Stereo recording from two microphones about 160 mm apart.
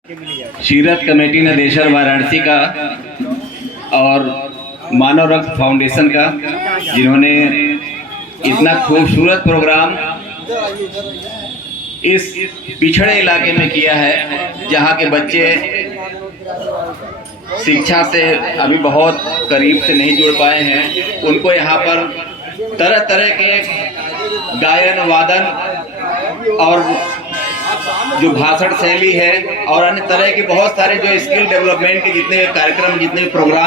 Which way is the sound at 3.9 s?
50° left (ahead or behind).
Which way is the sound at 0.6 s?
50° left (ahead or behind).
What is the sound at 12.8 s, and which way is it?
A man's voice, 50° left (ahead or behind).